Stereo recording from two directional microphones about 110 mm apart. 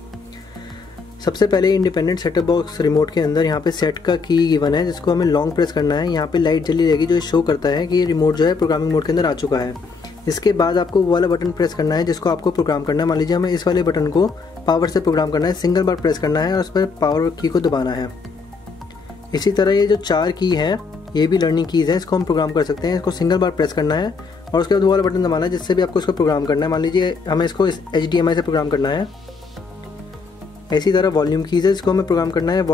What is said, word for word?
सबसे पहले independent setup box remote के अंदर यहाँ पे सेट का की गिवन है, जिसको हमें लॉन्ग प्रेस करना है। यहाँ पे लाइट जली रहेगी जो शो करता है कि रिमोट जो है प्रोग्रामिंग मोड के अंदर आ चुका है। इसके बाद आपको वो वाला बटन प्रेस करना है जिसको आपको प्रोग्राम करना है। मान लीजिए हमें इस वाले बटन को पावर से प्रोग्राम करना है, सिंगल बार प्रेस करना है और उस पर पावर की को दबाना है। इसी तरह ये जो चार की है ये भी लर्निंग कीज है, इसको हम प्रोग्राम कर सकते हैं। इसको सिंगल बार प्रेस करना है और उसके बाद वो वाला बटन दबाना है जिससे भी आपको इसको प्रोग्राम करना है। मान लीजिए हमें इसको एच डी एम आई से प्रोग्राम करना है। इसी तरह वॉल्यूम कीज है, इसको हमें प्रोग्राम करना है।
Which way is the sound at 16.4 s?
40° left (ahead or behind).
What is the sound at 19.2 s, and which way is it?
Speech, 40° left (ahead or behind).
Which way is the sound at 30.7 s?
40° left (ahead or behind).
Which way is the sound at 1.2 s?
40° left (ahead or behind).